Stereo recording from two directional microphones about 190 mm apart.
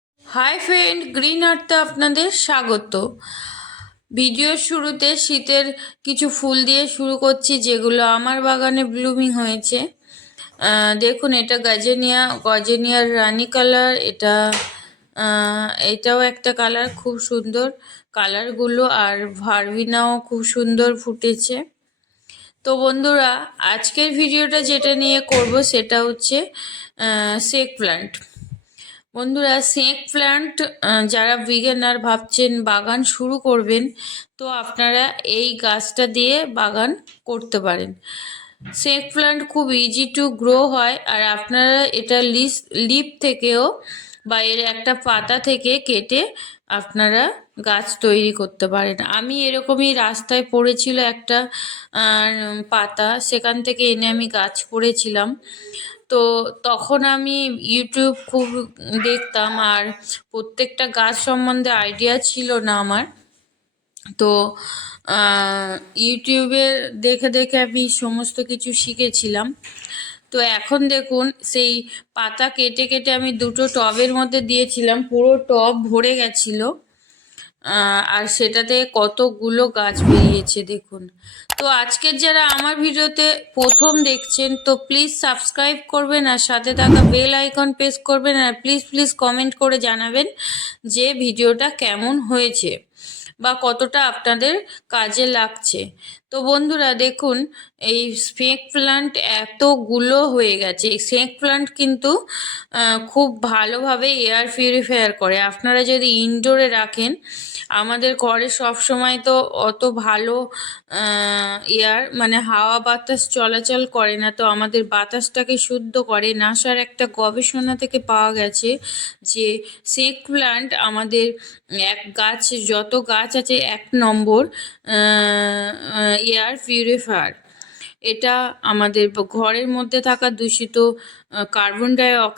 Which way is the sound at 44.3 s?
30° left (ahead or behind).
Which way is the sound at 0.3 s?
25° left (ahead or behind).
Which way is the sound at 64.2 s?
40° left (ahead or behind).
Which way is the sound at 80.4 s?
25° left (ahead or behind).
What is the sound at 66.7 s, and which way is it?
Speech, 15° left (ahead or behind).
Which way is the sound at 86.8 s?
Centre (ahead or behind).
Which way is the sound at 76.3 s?
20° left (ahead or behind).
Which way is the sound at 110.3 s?
30° left (ahead or behind).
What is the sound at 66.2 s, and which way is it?
Speech, 25° left (ahead or behind).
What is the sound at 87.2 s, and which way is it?
Speech, 25° left (ahead or behind).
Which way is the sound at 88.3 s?
25° left (ahead or behind).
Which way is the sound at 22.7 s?
25° left (ahead or behind).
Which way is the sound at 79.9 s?
Centre (ahead or behind).